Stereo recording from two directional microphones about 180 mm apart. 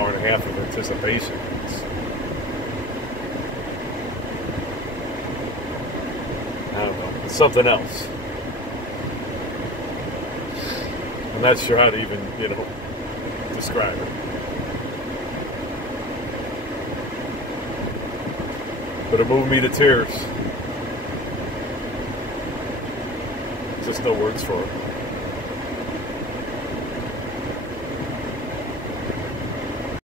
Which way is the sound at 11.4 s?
30° left (ahead or behind).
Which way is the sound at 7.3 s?
25° left (ahead or behind).